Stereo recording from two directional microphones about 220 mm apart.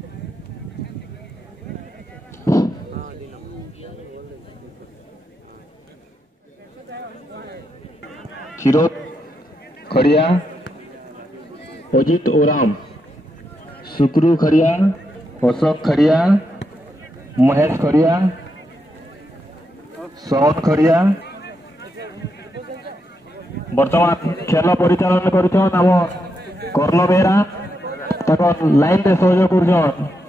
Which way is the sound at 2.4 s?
15° left (ahead or behind).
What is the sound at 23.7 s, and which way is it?
A man's voice, 10° left (ahead or behind).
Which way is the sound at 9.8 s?
45° left (ahead or behind).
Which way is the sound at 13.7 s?
45° left (ahead or behind).